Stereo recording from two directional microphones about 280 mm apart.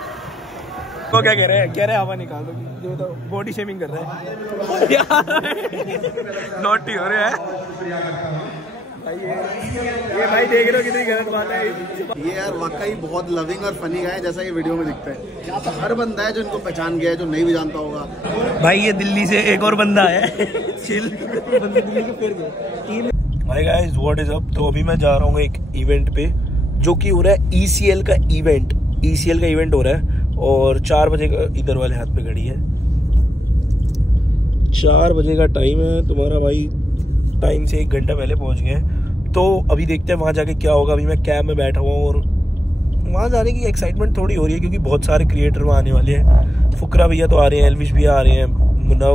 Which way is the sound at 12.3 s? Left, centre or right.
Centre.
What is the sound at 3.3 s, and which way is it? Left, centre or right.
A man's voice, centre.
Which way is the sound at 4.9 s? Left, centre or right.
Centre.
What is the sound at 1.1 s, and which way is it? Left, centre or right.
A man's voice, centre.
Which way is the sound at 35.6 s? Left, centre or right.
Right.